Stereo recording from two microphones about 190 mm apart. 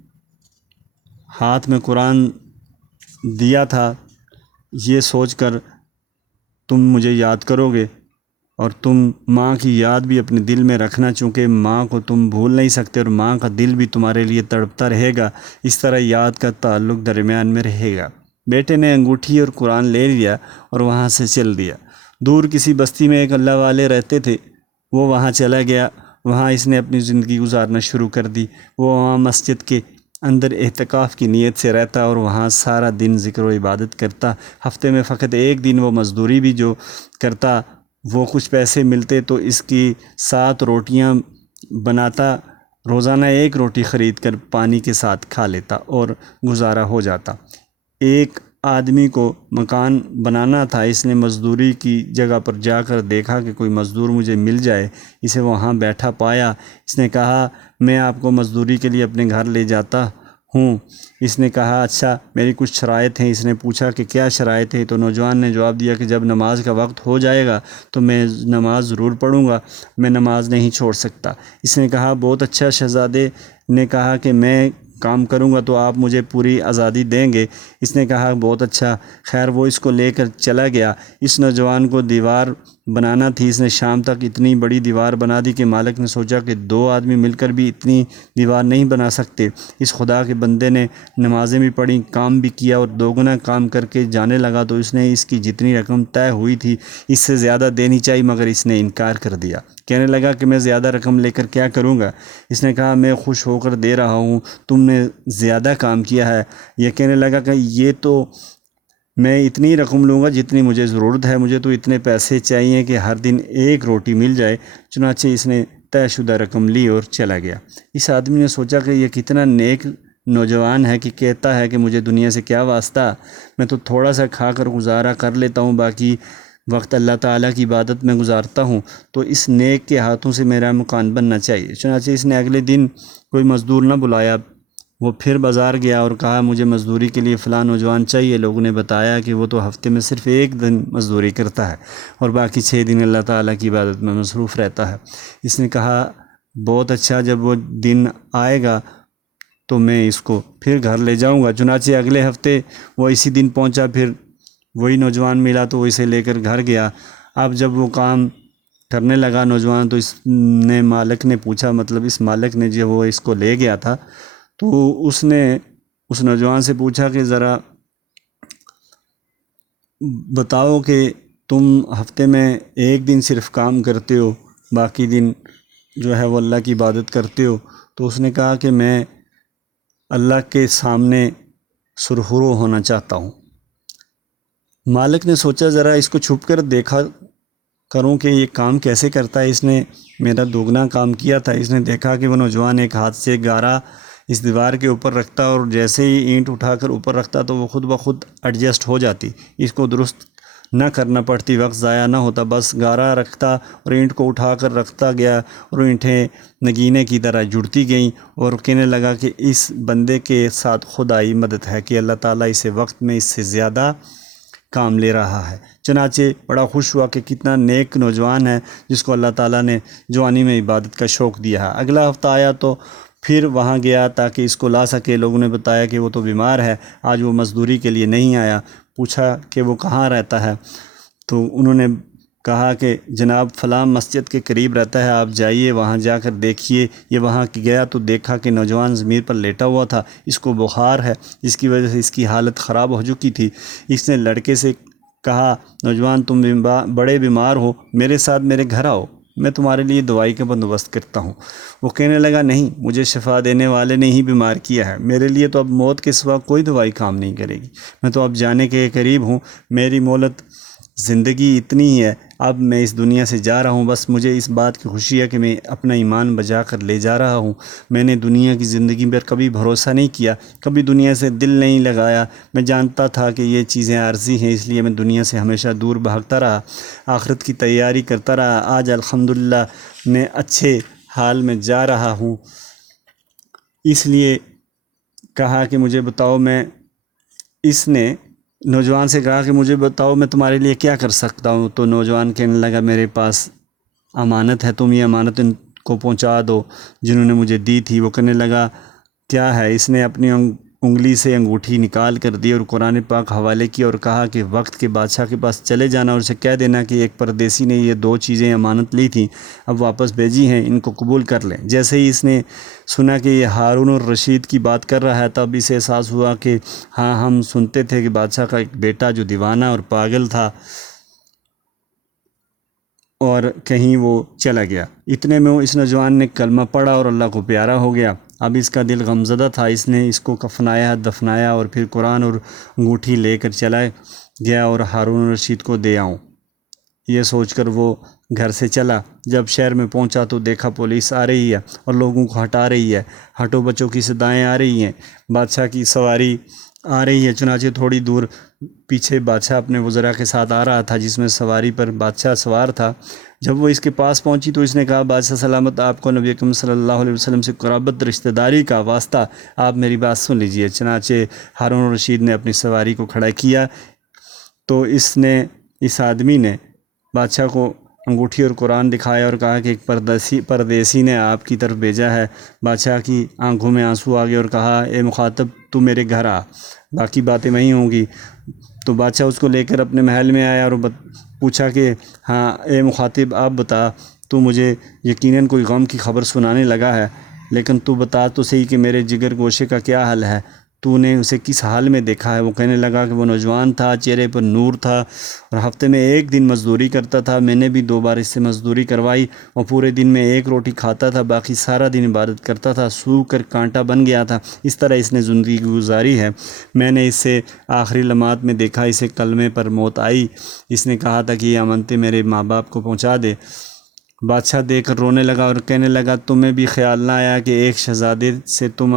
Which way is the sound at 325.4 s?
45° right (ahead or behind).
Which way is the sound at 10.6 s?
55° right (ahead or behind).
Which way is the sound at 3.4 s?
50° right (ahead or behind).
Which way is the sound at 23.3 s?
50° right (ahead or behind).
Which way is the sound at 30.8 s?
50° right (ahead or behind).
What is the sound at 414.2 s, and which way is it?
Speech, 45° right (ahead or behind).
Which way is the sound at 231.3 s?
50° right (ahead or behind).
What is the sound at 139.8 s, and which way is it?
Speech, 50° right (ahead or behind).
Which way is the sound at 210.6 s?
55° right (ahead or behind).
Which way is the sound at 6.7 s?
55° right (ahead or behind).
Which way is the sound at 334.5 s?
55° right (ahead or behind).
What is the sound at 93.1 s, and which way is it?
Speech, 55° right (ahead or behind).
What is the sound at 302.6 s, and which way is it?
Speech, 55° right (ahead or behind).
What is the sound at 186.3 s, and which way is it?
Speech, 50° right (ahead or behind).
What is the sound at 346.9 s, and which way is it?
Speech, 50° right (ahead or behind).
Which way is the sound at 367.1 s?
55° right (ahead or behind).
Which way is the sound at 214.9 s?
60° right (ahead or behind).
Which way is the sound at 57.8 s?
55° right (ahead or behind).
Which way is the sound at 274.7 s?
55° right (ahead or behind).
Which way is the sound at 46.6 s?
55° right (ahead or behind).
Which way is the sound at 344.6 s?
50° right (ahead or behind).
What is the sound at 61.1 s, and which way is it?
Speech, 55° right (ahead or behind).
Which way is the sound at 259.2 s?
40° right (ahead or behind).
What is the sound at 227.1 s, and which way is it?
A man's voice, 50° right (ahead or behind).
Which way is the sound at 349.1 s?
55° right (ahead or behind).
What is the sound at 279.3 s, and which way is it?
Speech, 45° right (ahead or behind).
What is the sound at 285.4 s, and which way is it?
Speech, 45° right (ahead or behind).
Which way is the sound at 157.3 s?
45° right (ahead or behind).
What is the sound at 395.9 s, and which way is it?
Speech, 50° right (ahead or behind).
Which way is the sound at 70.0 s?
55° right (ahead or behind).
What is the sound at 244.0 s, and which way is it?
Speech, 50° right (ahead or behind).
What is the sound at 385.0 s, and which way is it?
Speech, 55° right (ahead or behind).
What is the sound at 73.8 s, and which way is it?
Speech, 55° right (ahead or behind).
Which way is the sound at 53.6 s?
55° right (ahead or behind).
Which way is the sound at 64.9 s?
55° right (ahead or behind).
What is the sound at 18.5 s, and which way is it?
Speech, 50° right (ahead or behind).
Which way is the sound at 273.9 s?
45° right (ahead or behind).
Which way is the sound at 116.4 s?
55° right (ahead or behind).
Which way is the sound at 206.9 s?
45° right (ahead or behind).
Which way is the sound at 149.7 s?
55° right (ahead or behind).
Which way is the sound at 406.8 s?
45° right (ahead or behind).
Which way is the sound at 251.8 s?
55° right (ahead or behind).